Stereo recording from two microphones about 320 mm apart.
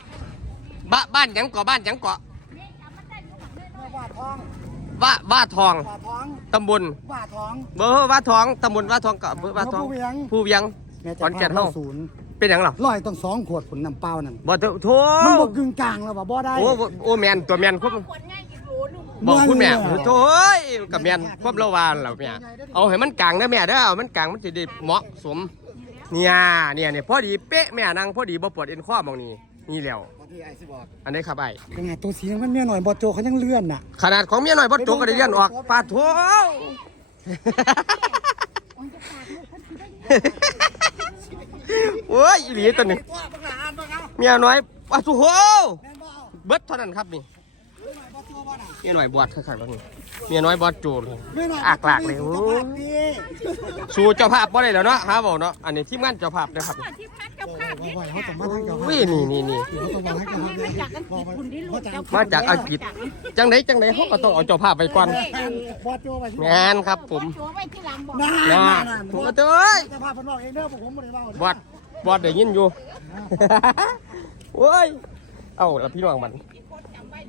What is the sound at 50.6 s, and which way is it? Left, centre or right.
Speech, centre.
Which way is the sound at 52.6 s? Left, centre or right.
Left.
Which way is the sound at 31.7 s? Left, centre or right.
Right.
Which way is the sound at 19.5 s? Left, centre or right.
Centre.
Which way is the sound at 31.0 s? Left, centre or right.
Centre.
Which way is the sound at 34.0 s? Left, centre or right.
Centre.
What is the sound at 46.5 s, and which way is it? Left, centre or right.
Speech, centre.